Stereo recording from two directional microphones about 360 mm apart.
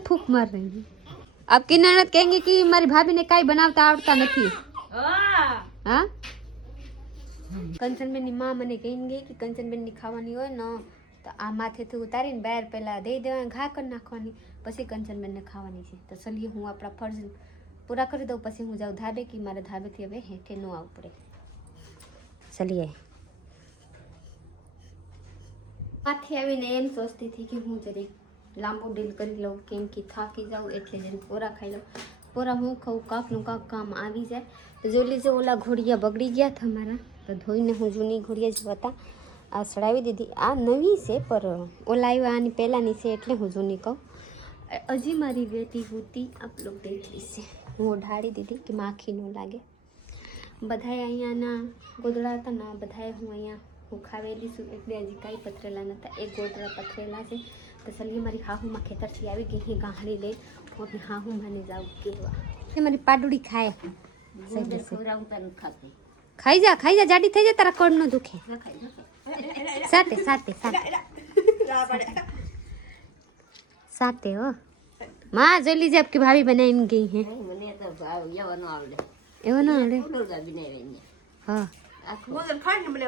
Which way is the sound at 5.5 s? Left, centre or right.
Centre.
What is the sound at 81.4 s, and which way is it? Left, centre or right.
A woman's voice, centre.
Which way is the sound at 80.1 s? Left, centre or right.
Centre.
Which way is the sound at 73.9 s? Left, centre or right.
Centre.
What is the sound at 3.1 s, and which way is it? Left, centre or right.
A woman's voice, centre.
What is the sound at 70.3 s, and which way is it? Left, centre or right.
A woman's voice, centre.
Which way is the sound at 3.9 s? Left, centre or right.
Centre.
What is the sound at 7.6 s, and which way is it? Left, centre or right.
A woman's voice, centre.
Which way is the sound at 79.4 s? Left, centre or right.
Centre.